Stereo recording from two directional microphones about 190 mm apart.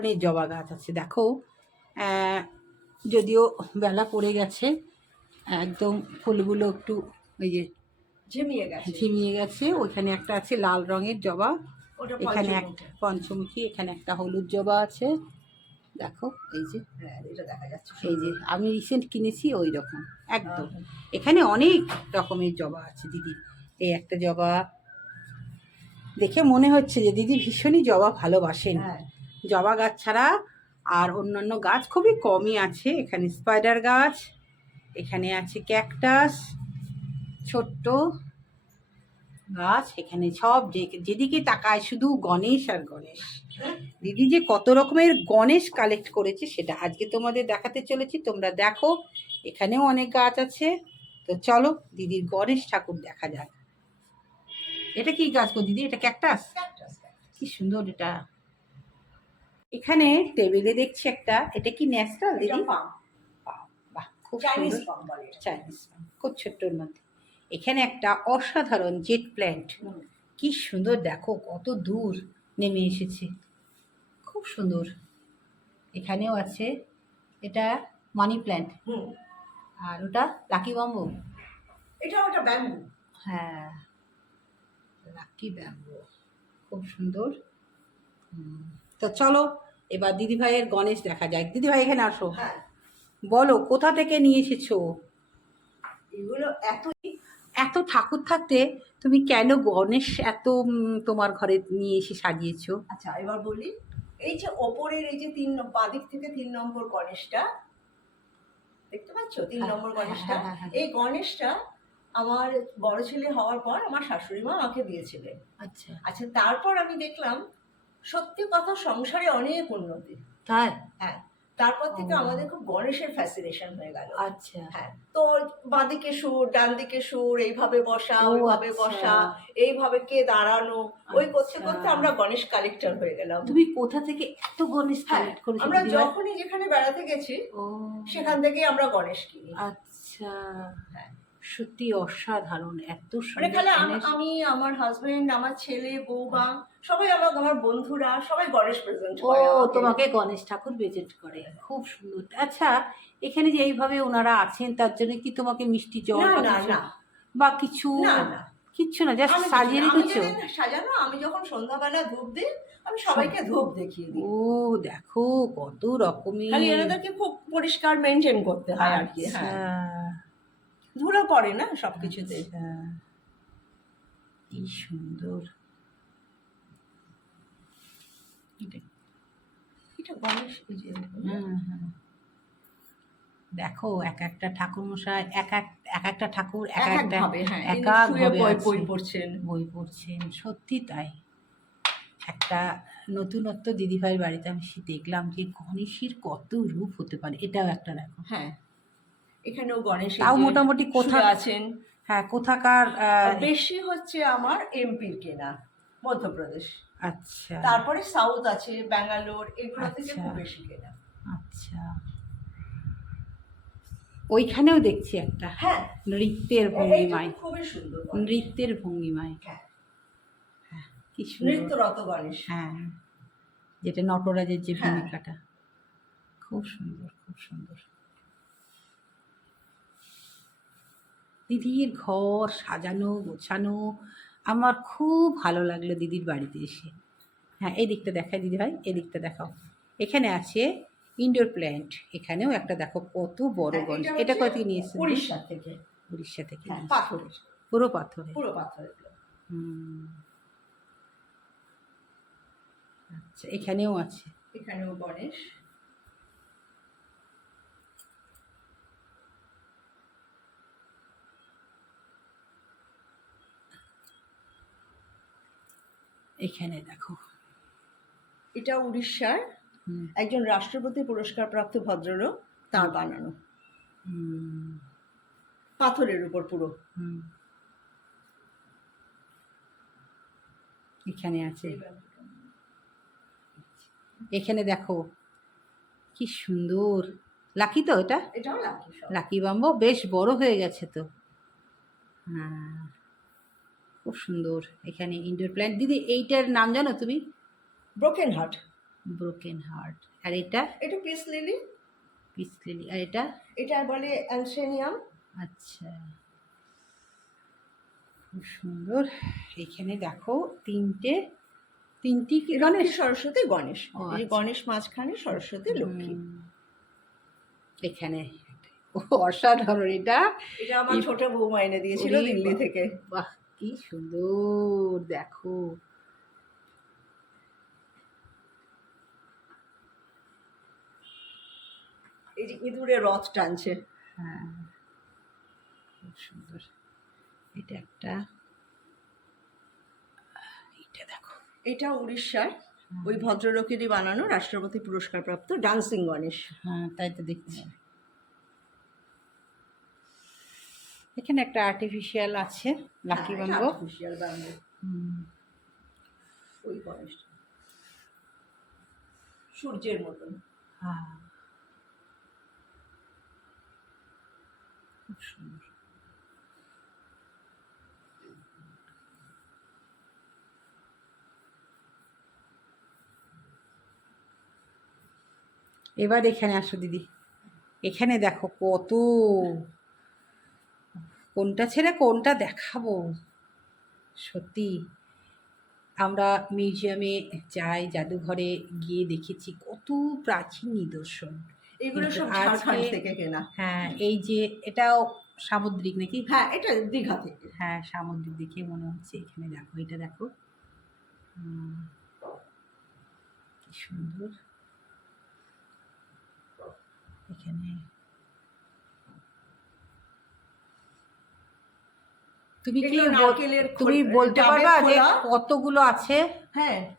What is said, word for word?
অনেক জবা গাছ আছে। দেখো যদিও বেলা পড়ে গেছে, একদম ফুলগুলো একটু ওই যে ঝিমিয়ে গেছে ঝিমিয়ে গেছে ওইখানে একটা আছে লাল রঙের জবা, এখানে একটা পঞ্চমুখী, এখানে একটা হলুদ জবা আছে। দেখো এই যে এটা দেখা যাচ্ছে, এই যে আমি রিসেন্ট কিনেছি ওই রকম একদম। এখানে অনেক রকমের জবা আছে দিদি। এই একটা জবা দেখে মনে হচ্ছে যে দিদি ভীষণই জবা ভালোবাসেন। জবা গাছ ছাড়া আর অন্যান্য গাছ খুবই কমই আছে। এখানে স্পাইডার গাছ, এখানে আছে ক্যাকটাস ছোট্ট গাছ, এখানে সব যেদিকে তাকায় শুধু গণেশ আর গণেশ। দিদি যে কত রকমের গণেশ কালেক্ট করেছে সেটা আজকে তোমাদের দেখাতে চলেছি, তোমরা দেখো। এখানেও অনেক গাছ আছে, তো চলো দিদির গণেশ ঠাকুর দেখা যাক। এটা কি গাছ গো দিদি? এটা ক্যাকটাস, কি সুন্দর এটা। এখানে টেবিলে দেখছি একটা, এটা কি ন্যাচারাল দিদি? বাহ খুব চাইনিজ চাইনিজ খুব ছোট্টর মধ্যে। এখানে একটা অসাধারণ জেট প্ল্যান্ট, কি সুন্দর, দেখো কত দূর নেমে এসেছে, খুব সুন্দর। এখানেও আছে, এটা মানি প্ল্যান্ট, আর ওটা লাকি ব্যাম্বু, এটা ওটা ব্যাম্বু, হ্যাঁ লাকি ব্যাম্বু, খুব সুন্দর। তো চলো এবার দিদিভাইয়ের গণেশ দেখা যায়। দিদিভাই এখানে আসো, হ্যাঁ বলো কোথা থেকে নিয়ে এসেছো এগুলো? এত এত ঠাকুর থাকতে তুমি কেন গণেশ এত তোমার ঘরে নিয়ে এসে সাজিয়েছো? আচ্ছা এবার বলি, এই যে ওপরের এই যে তিন বাদিক থেকে তিন নম্বর গণেশটা দেখতে পাচ্ছ, তিন নম্বর গণেশটা, এই গণেশটা আমার বড় ছেলে হওয়ার পর আমার শাশুড়ি মা আমাকে দিয়েছিলেন। আচ্ছা আচ্ছা তারপর আমি দেখলাম সত্যি কথা সংসারে অনেক উন্নতি, হ্যাঁ হ্যাঁ তারপর থেকে আমাদের খুব গণেশের ফ্যাসিনেশন হয়ে গেল। আচ্ছা হ্যাঁ, তো বাঁদিকে সুর ডান দিকে সুর, এইভাবে বসা ওইভাবে বসা, এইভাবে কে দাঁড়ানো, ওই করতে করতে আমরা গণেশ কালেক্টর হয়ে গেলাম। তুমি কোথা থেকে এত গণেশ কালেক্ট করেছো? আমরা যখনই যেখানে বেড়াতে গেছি সেখান থেকে আমরা গণেশ কিনি। আচ্ছা হ্যাঁ সত্যি অসাধারণ, এত সুন্দর। আমি আমার হাজবেন্ড, আমার ছেলে, বৌমা, সবাই আমার আমার বন্ধুরা সবাই গণেশ প্রেজেন্ট করে। ও তোমাকে গণেশ ঠাকুর প্রেজেন্ট করে, খুব সুন্দর। আচ্ছা এখানে যে এইভাবে ওনারা আছেন তার জন্য কি তোমাকে মিষ্টি জল বা কিছু? না না কিচ্ছু না, জাস্ট সাজিয়ে রেখেছো সাজানো। আমি যখন সন্ধ্যাবেলা ধূপ দিই আমি সবাইকে ধূপ দেখিয়ে দিই। ও দেখো কত রকমের, খালি এনাদেরকে খুব পরিষ্কার মেনটেন করতে হয় আর কি। হ্যাঁ ধুলো পড়ে না সবকিছুতে। কি সুন্দর, এটা গণেশ পুজো। হ্যাঁ হ্যাঁ দেখো এক একটা ঠাকুর মশাই এক এক এক একটা ঠাকুর এক একটা একা বই পড়ছেন বই পড়ছেন সত্যি তাই। একটা নতুনত্ব দিদিভাইয়ের বাড়িতে আমি দেখলাম যে গণেশের কত রূপ হতে পারে। এটাও একটা দেখো, হ্যাঁ এখানেও গণেশ তাও মোটামুটি কোথায় আছেন? হ্যাঁ কোথাকার? বেশি হচ্ছে আমার এমপির কেনা, মধ্যপ্রদেশ। আচ্ছা তারপরে সাউথ আছে, ব্যাঙ্গালোর, এগুলো থেকে খুব বেশি কেনা। আচ্ছা ওইখানেও দেখছি একটা, হ্যাঁ নৃত্যের ভঙ্গিমায়, খুবই সুন্দর নৃত্যের ভঙ্গিমায়। হ্যাঁ কি সুন্দর নৃত্যরত গণেশ, হ্যাঁ যেটা নটরাজের যে ভূমিকাটা। খুব সুন্দর, খুব সুন্দর। দিদির ঘর সাজানো গোছানো আমার খুব ভালো লাগলো দিদির বাড়িতে এসে। হ্যাঁ, এই দিকটা দেখায় দিদি ভাই, এই দিকটা দেখাও। এখানে আছে ইনডোর প্ল্যান্ট, এখানেও একটা দেখো কত বড় গঞ্জ। এটা কত নিয়ে এসেছে? উড়িষ্যা থেকে। উড়িষ্যা থেকে পাথরের, পুরো পাথরের, পুরো পাথরের। হুম, আচ্ছা, এখানেও আছে, এখানেও গণেশ। এখানে দেখো, এটা উড়িষ্যার একজন রাষ্ট্রপতি পুরস্কার প্রাপ্ত ভদ্রলোক তার বানানো, পাথরের উপর পুরো। এখানে আছে, এখানে দেখো কি সুন্দর। লাকি তো এটা? এটাও লাকি, লাকি বাম্বু, বেশ বড় হয়ে গেছে তো। হ্যাঁ, খুব সুন্দর। এখানে ইনডোর প্ল্যান্ট। দিদি এইটার নাম জানো তুমি? Broken heart. Broken heart. আর এটা? এটা পিস লিলি। Peace lily. আর এটা? এটা বলে অ্যালসেনিয়াম। আচ্ছা, খুব সুন্দর। এখানে দেখো তিনটে, তিনটি গণেশ, সরস্বতী, গণেশ। এই গণেশ মাঝখানে, সরস্বতী, লক্ষ্মী। এখানে অসাধারণ। এটা এটা আমার ছোট বৌমা এনে দিয়েছিল দিল্লি থেকে। বাহ, কি সুন্দর দেখো। এই যে ইঁদুরে রথ টানছে। হ্যাঁ, খুব সুন্দর। এটা একটা, এটা দেখো, এটা উড়িষ্যার ওই ভদ্রলোকেরই বানানো রাষ্ট্রপতি পুরস্কার প্রাপ্ত ডান্সিং গণেশ। হ্যাঁ, তাই তো দেখছি। এখানে একটা আর্টিফিশিয়াল আছে, লাকি বাম্বু। Artificial bamboo. হুম, ওই গণেশটা সূর্যের মতন। হ্যাঁ, খুব সুন্দর। এবার এখানে আসো দিদি। এখানে দেখো কত, কোনটা ছেড়ে কোনটা দেখাবো। সত্যি আমরা মিউজিয়ামে যাই, জাদুঘরে গিয়ে দেখেছি কত প্রাচীন নিদর্শন। এগুলো সব ঝাড়খণ্ড থেকে কেনা। হ্যাঁ, এই যে এটাও সামুদ্রিক নাকি? হ্যাঁ, এটা দীঘা থেকে। হ্যাঁ, সামুদ্রিক দেখে মনে হচ্ছে। এখানে দেখো, এটা দেখো কি সুন্দর। এখানে তুমি কি তুমি বলতে পারবা যে কতগুলো আছে? হ্যাঁ,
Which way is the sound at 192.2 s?
15° right (ahead or behind).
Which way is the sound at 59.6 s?
10° left (ahead or behind).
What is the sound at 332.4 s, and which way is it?
Speech, 60° right (ahead or behind).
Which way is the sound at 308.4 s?
10° right (ahead or behind).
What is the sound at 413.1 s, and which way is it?
A woman's voice, 60° left (ahead or behind).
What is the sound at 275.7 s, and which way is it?
A woman's voice, 60° left (ahead or behind).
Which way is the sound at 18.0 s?
10° right (ahead or behind).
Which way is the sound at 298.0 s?
40° left (ahead or behind).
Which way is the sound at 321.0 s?
40° left (ahead or behind).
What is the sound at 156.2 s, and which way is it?
Speech, 50° left (ahead or behind).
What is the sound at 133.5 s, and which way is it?
A woman's voice, 10° right (ahead or behind).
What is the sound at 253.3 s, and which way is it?
Speech, 5° right (ahead or behind).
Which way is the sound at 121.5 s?
55° left (ahead or behind).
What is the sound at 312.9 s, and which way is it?
Speech, 50° left (ahead or behind).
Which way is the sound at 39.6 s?
5° left (ahead or behind).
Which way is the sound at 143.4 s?
60° left (ahead or behind).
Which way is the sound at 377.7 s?
Centre (ahead or behind).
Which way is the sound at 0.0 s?
10° left (ahead or behind).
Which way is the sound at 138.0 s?
55° left (ahead or behind).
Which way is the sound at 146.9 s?
45° left (ahead or behind).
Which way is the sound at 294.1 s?
5° right (ahead or behind).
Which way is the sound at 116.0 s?
50° left (ahead or behind).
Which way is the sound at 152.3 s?
15° right (ahead or behind).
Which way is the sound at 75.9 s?
5° left (ahead or behind).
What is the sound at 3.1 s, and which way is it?
Speech, 15° right (ahead or behind).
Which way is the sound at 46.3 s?
5° left (ahead or behind).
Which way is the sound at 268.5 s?
55° left (ahead or behind).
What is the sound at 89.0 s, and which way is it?
A woman's voice, 25° right (ahead or behind).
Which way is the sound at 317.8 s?
Centre (ahead or behind).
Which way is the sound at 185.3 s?
10° right (ahead or behind).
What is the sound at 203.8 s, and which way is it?
A woman's voice, 50° left (ahead or behind).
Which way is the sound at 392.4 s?
60° left (ahead or behind).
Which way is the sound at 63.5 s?
10° left (ahead or behind).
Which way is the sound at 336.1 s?
Centre (ahead or behind).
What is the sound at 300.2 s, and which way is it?
Speech, 5° right (ahead or behind).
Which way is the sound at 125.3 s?
45° left (ahead or behind).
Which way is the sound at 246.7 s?
20° left (ahead or behind).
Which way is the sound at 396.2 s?
55° left (ahead or behind).